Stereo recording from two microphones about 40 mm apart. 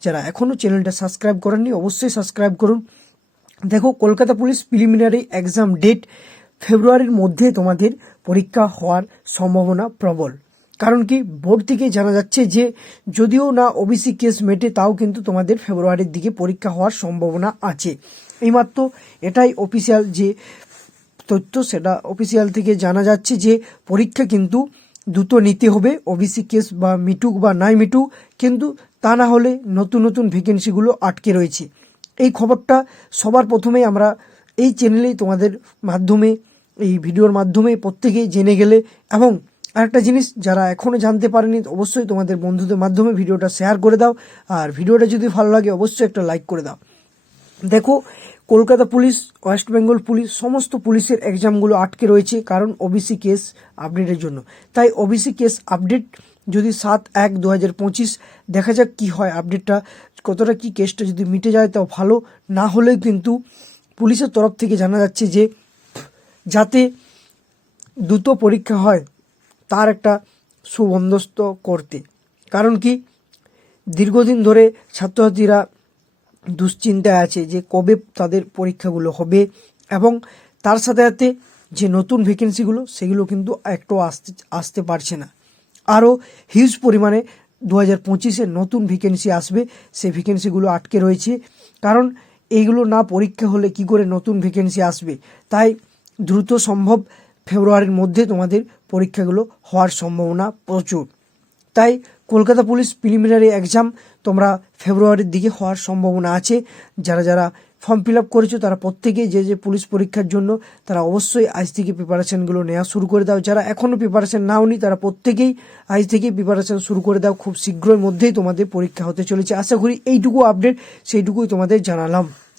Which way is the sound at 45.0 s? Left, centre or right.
Right.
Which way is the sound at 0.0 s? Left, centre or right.
Centre.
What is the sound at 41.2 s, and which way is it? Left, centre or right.
Speech, centre.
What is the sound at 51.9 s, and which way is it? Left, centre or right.
Speech, left.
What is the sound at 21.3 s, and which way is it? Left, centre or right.
Speech, centre.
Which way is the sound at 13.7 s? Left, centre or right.
Centre.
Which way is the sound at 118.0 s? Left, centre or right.
Right.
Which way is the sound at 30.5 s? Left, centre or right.
Centre.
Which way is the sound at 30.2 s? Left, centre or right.
Centre.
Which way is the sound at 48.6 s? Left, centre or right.
Left.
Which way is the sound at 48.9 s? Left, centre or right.
Left.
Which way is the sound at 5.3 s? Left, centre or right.
Centre.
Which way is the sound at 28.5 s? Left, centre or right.
Right.